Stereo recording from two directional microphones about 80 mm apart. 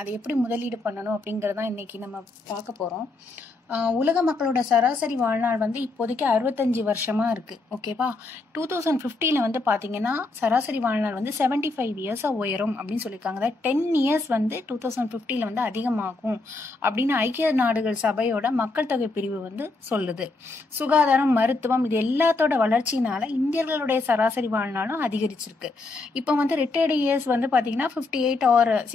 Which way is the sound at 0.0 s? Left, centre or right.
Right.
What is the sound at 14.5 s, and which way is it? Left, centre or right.
A woman's voice, right.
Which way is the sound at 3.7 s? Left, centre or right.
Centre.